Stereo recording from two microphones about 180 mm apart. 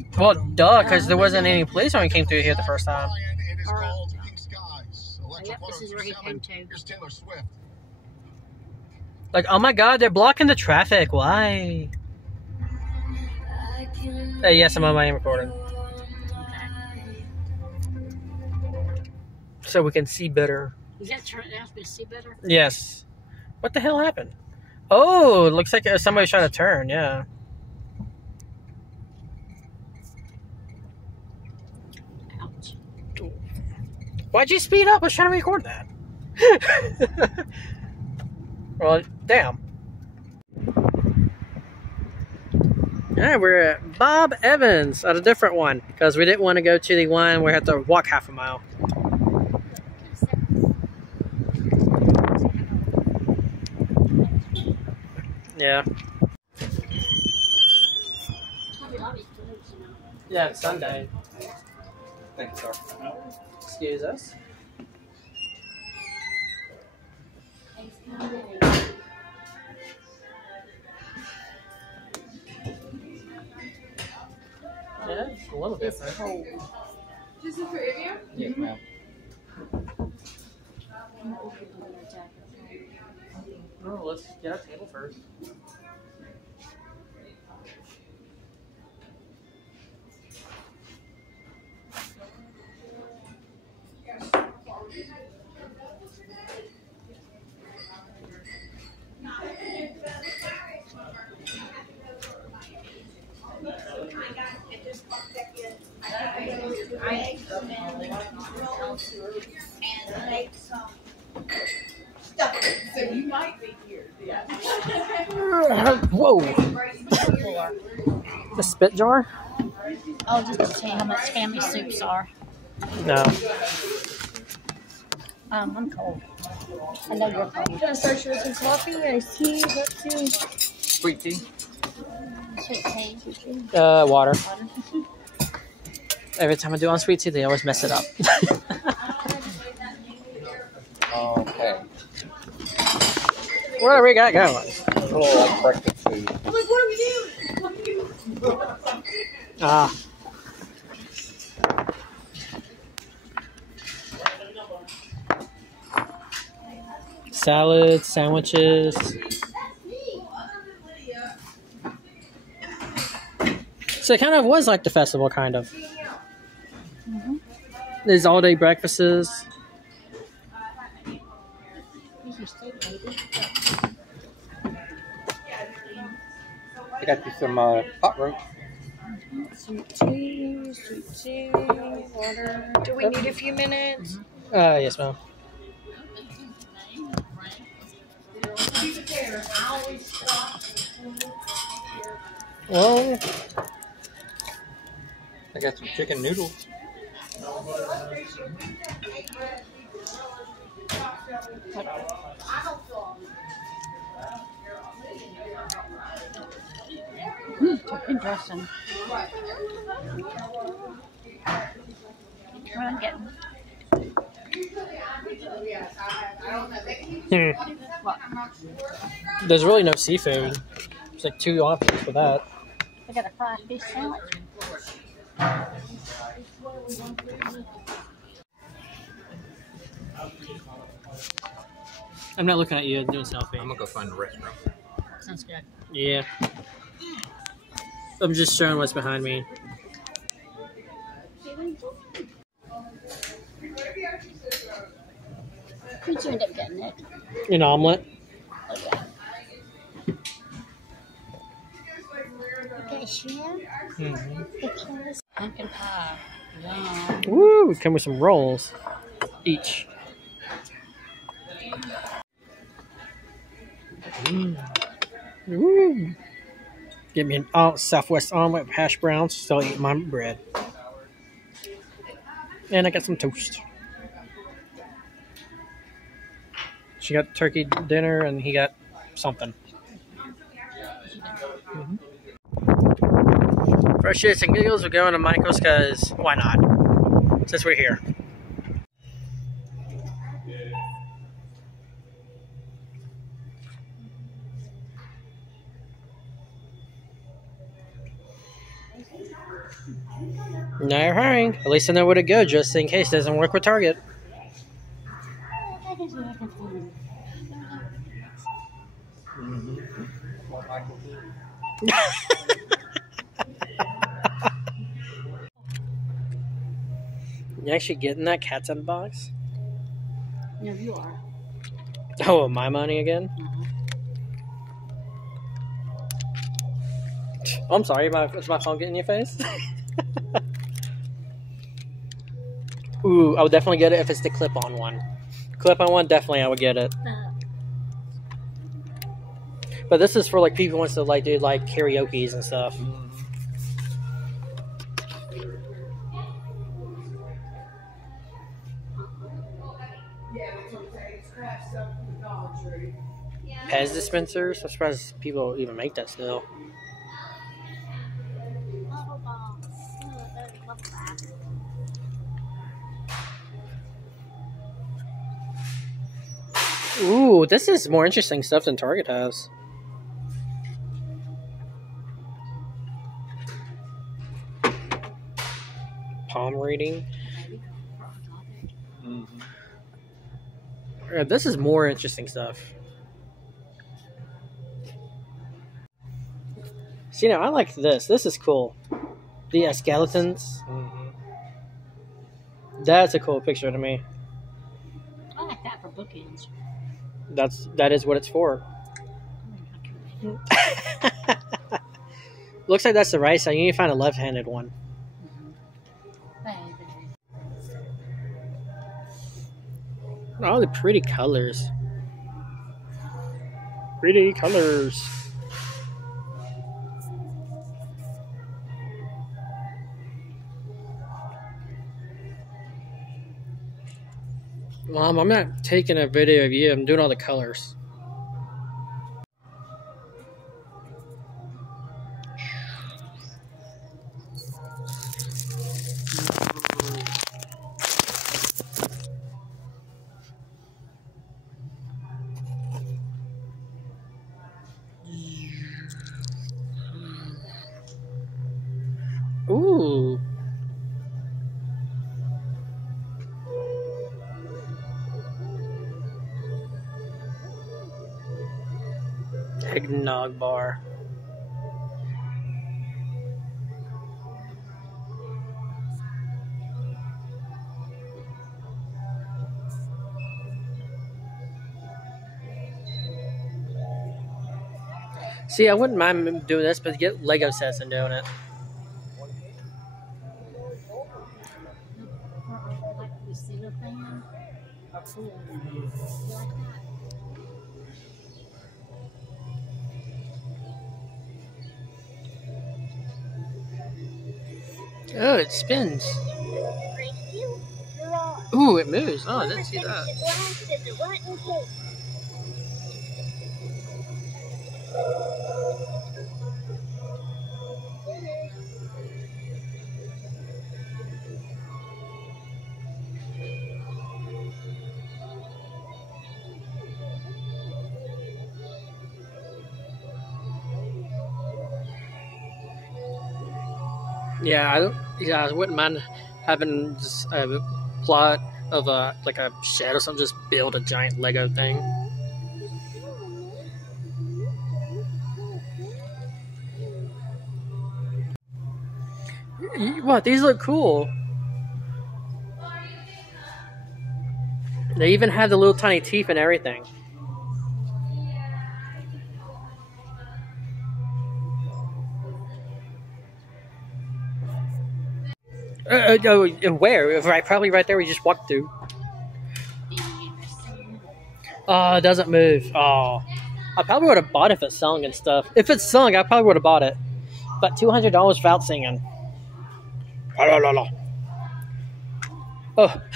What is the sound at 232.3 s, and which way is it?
Speech, 40° right (ahead or behind).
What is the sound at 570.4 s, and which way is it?
Speech, centre (ahead or behind).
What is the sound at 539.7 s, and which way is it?
Speech, 15° right (ahead or behind).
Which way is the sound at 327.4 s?
5° right (ahead or behind).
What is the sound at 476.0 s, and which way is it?
Speech, 10° left (ahead or behind).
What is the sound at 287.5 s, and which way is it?
Speech, 5° right (ahead or behind).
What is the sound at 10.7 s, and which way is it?
Speech, 5° right (ahead or behind).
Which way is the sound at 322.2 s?
Centre (ahead or behind).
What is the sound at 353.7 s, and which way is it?
Speech, centre (ahead or behind).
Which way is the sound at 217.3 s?
35° left (ahead or behind).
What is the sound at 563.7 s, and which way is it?
Speech, 20° right (ahead or behind).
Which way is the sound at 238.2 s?
20° right (ahead or behind).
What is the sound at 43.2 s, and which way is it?
Speech, centre (ahead or behind).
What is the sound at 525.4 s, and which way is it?
A man's voice, 5° left (ahead or behind).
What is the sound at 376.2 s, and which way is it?
Music, 5° right (ahead or behind).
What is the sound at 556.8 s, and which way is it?
Speech, centre (ahead or behind).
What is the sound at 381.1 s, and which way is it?
Speech, 15° right (ahead or behind).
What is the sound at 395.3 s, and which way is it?
Music, 40° left (ahead or behind).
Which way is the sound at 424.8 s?
50° left (ahead or behind).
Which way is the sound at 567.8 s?
15° left (ahead or behind).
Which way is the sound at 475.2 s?
15° left (ahead or behind).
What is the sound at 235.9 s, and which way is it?
Speech, 5° left (ahead or behind).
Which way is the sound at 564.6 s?
10° left (ahead or behind).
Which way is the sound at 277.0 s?
5° right (ahead or behind).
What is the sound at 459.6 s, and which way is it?
Speech, 20° right (ahead or behind).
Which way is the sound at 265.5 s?
15° right (ahead or behind).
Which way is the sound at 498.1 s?
15° right (ahead or behind).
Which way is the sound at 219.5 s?
35° left (ahead or behind).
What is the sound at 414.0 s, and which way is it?
Speech, 35° right (ahead or behind).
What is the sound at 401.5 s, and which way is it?
Speech, centre (ahead or behind).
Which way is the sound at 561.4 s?
5° right (ahead or behind).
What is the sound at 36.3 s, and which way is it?
Speech, 5° right (ahead or behind).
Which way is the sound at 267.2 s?
15° right (ahead or behind).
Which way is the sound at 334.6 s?
10° right (ahead or behind).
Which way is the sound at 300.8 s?
Centre (ahead or behind).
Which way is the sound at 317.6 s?
5° left (ahead or behind).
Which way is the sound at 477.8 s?
20° right (ahead or behind).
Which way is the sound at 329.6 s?
10° right (ahead or behind).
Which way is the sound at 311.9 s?
5° right (ahead or behind).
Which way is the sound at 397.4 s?
5° left (ahead or behind).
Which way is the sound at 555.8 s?
20° right (ahead or behind).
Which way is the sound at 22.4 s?
Centre (ahead or behind).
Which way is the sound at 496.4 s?
5° right (ahead or behind).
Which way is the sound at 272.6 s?
10° right (ahead or behind).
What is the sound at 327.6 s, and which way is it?
Speech, 15° left (ahead or behind).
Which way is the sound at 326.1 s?
30° left (ahead or behind).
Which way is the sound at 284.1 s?
5° right (ahead or behind).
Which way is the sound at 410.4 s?
40° right (ahead or behind).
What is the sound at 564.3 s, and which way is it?
Speech, 5° right (ahead or behind).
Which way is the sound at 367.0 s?
15° right (ahead or behind).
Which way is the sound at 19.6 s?
10° left (ahead or behind).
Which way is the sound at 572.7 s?
5° right (ahead or behind).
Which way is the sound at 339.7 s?
10° right (ahead or behind).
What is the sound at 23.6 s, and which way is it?
Speech, 10° left (ahead or behind).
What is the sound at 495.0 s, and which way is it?
Speech, 20° left (ahead or behind).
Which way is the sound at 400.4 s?
Centre (ahead or behind).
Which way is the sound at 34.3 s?
30° left (ahead or behind).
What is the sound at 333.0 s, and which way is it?
Speech, centre (ahead or behind).